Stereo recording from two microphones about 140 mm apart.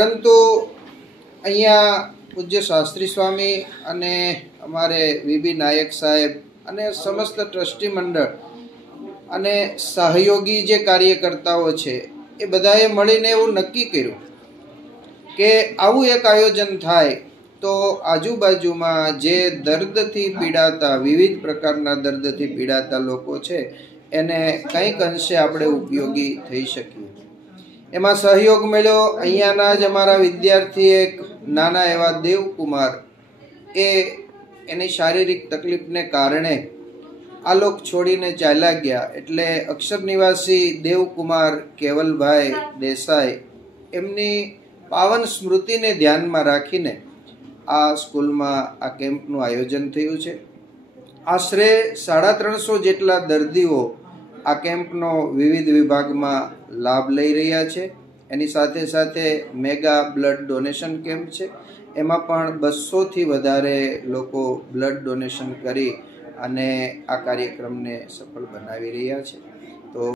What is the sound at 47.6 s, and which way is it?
Speech, 20° left (ahead or behind).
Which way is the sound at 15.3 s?
15° left (ahead or behind).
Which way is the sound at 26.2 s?
15° left (ahead or behind).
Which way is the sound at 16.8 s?
15° left (ahead or behind).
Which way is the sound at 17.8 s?
15° left (ahead or behind).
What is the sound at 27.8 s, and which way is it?
A man's voice, 20° left (ahead or behind).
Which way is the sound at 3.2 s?
15° left (ahead or behind).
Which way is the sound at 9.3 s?
15° left (ahead or behind).